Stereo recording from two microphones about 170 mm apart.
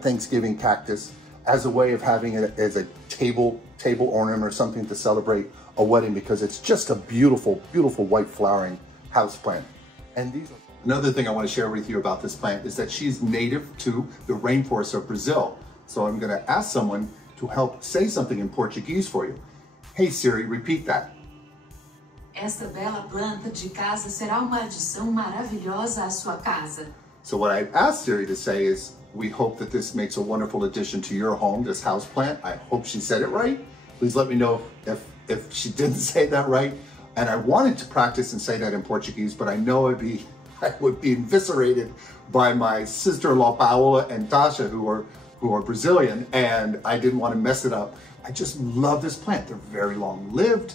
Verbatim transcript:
Thanksgiving cactus as a way of having it as a table table ornament or something to celebrate a wedding, because it's just a beautiful, beautiful white flowering house plant. And these are another thing I want to share with you about this plant is that she's native to the rainforests of Brazil. So I'm going to ask someone to help say something in Portuguese for you. Hey Siri, repeat that. Esta bela planta de casa será uma adição maravilhosa à sua casa. So what I asked Siri to say is, we hope that this makes a wonderful addition to your home, this house plant. I hope she said it right. Please let me know if, if she didn't say that right. And I wanted to practice and say that in Portuguese, but I know I'd be, I would be eviscerated by my sister-in-law Paola and Tasha, who are, who are Brazilian, and I didn't want to mess it up. I just love this plant. They're very long-lived.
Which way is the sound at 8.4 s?
20° right (ahead or behind).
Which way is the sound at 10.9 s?
Centre (ahead or behind).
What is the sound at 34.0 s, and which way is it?
Speech, centre (ahead or behind).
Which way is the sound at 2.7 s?
40° right (ahead or behind).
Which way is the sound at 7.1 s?
60° right (ahead or behind).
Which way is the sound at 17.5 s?
Centre (ahead or behind).